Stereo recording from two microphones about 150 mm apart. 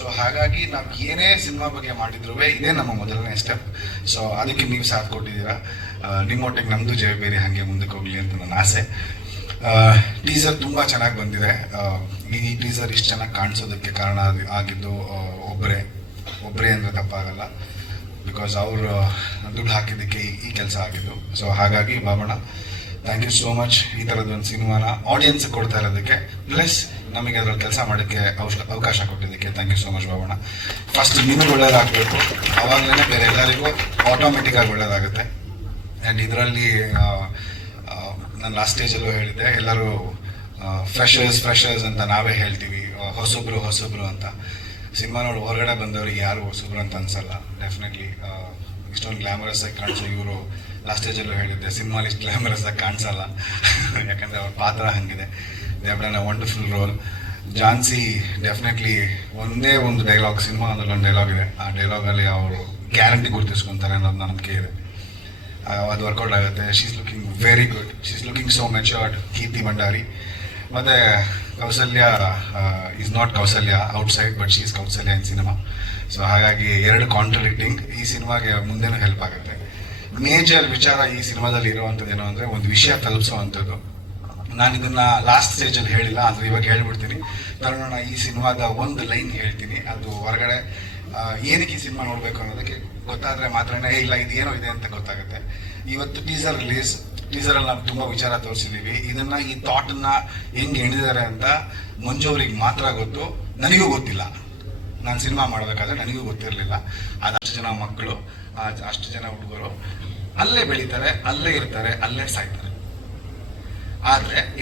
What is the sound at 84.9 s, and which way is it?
A man's voice, 30° right (ahead or behind).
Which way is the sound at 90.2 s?
30° right (ahead or behind).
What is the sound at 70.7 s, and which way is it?
A man's voice, 30° right (ahead or behind).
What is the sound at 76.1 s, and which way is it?
A man's voice, 30° right (ahead or behind).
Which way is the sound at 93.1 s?
30° right (ahead or behind).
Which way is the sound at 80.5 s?
30° right (ahead or behind).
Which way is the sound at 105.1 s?
30° right (ahead or behind).